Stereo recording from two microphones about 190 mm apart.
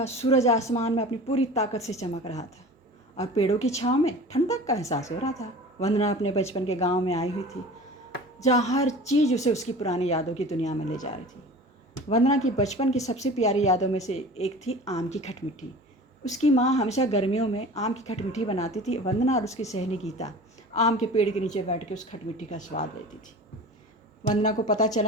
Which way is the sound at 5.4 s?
35° left (ahead or behind).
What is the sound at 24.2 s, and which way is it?
A woman's voice, 40° left (ahead or behind).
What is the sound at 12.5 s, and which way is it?
A woman's voice, 35° left (ahead or behind).